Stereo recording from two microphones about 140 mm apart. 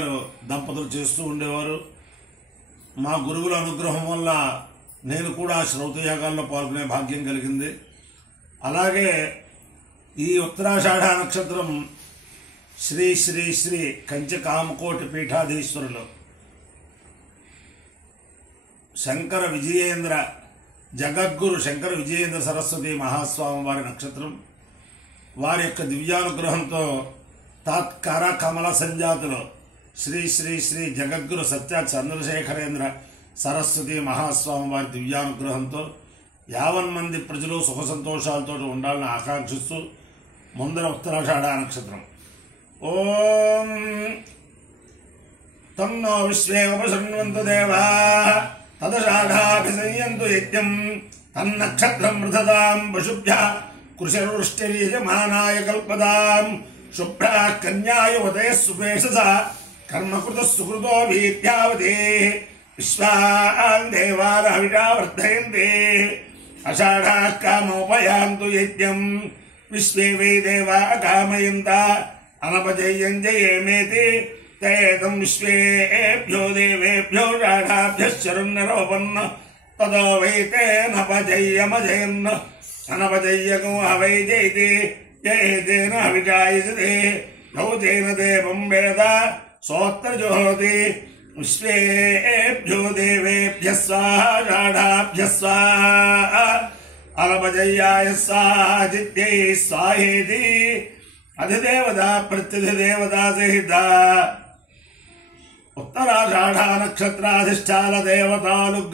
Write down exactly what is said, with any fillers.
దంపతులు చేస్తూ ఉండేవారు. మా గురువుల అనుగ్రహం వల్ల నేను కూడా శ్రౌతయాగాల్లో పాల్గొనే భాగ్యం కలిగింది. అలాగే ఈ ఉత్తరాషాఢ నక్షత్రం శ్రీ శ్రీ శ్రీ కంచి కామకోటి పీఠాధీశ్వరులు శంకర విజయేంద్ర జగద్గురు శంకర విజయేంద్ర సరస్వతి మహాస్వామి వారి నక్షత్రం. వారి యొక్క దివ్యానుగ్రహంతో తాత్కర కమల సంజాతులు శ్రీ శ్రీ శ్రీ జగద్గురు సత్య చంద్రశేఖరేంద్ర సరస్వతి మహాస్వామి వారి దివ్యానుగ్రహంతో యావన్ మంది ప్రజలు సుఖ సంతోషాలతో ఉండాలని ఆకాంక్షిస్తూ ముందర ఉత్తరాషాఢ నక్షత్రం. ఓం తన్నో విశ్వే ఉపశృణ్వంతు దేవాః తదషాఢాభిసంయంతు యజ్ఞం తన్నక్షత్రం మృధదాం పశుభ్యః కృషిర్వృష్టిర్యజమానాయ కల్పదాం శుభ్రాః కన్యాయువతే సుపేషసా కర్మకృతః సుకృతో వీర్యావతే విశ్వాన్ దేవాన్ హవిషా వర్ధయంతే అషాఢాః కామోపయాంతు యజ్ఞం విశ్వే వై దేవా కామయంతా అనపజయంజయేమేతి తేదం విశ్వేభ్యో దేవేభ్యో షాఢాభ్యశ్చరున్నరోపన్న తదో వై తేనపజయ్యమజయన్న అనపజయ్యకం హవై జయతి జయేతేన హవిషాయజతే యౌతేన దేవం వేద సోత్ర జోహోతి విశ్వేభ్యో దేవేభ్యః స్వాహా షాఢాభ్యః స్వాహా అనపజయ్యాయ స్వాహా జిత్యై స్వాహేతి అధిదేవత ప్రత్యధిదేవత సహిత ఉత్తరాషాఢ నక్షత్రాధిష్టాన దేవతాలు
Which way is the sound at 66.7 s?
15° right (ahead or behind).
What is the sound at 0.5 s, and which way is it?
A man's voice, 15° right (ahead or behind).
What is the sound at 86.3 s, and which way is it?
Mantra, 10° right (ahead or behind).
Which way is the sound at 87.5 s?
15° right (ahead or behind).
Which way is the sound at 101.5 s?
15° right (ahead or behind).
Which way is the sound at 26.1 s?
15° right (ahead or behind).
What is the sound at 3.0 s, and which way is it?
A man's voice, 15° right (ahead or behind).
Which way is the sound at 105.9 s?
15° right (ahead or behind).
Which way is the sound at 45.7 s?
10° right (ahead or behind).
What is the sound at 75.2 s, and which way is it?
Mantra, 15° right (ahead or behind).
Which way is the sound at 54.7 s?
15° right (ahead or behind).